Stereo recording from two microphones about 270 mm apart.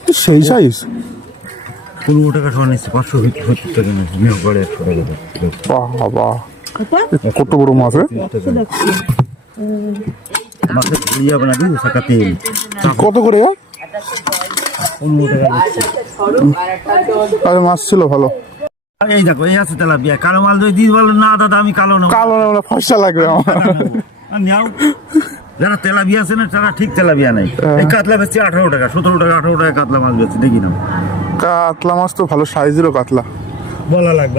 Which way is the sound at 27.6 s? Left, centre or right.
Centre.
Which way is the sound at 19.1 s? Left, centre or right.
Left.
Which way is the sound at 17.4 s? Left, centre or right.
Centre.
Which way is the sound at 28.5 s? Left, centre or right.
Left.